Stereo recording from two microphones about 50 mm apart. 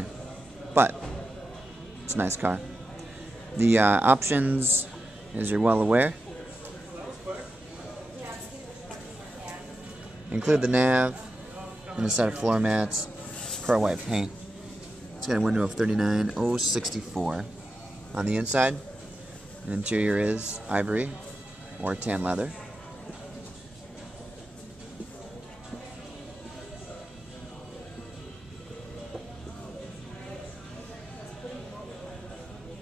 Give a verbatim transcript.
but it's a nice car. The uh, options, as you're well aware, include the nav and a set of floor mats, pearl white paint. It's got a window of thirty-nine thousand sixty-four. On the inside, the interior is ivory or tan leather.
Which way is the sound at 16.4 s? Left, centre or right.
Centre.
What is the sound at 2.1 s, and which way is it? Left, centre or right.
Speech, right.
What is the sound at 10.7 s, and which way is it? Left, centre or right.
Speech, right.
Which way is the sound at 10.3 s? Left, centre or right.
Centre.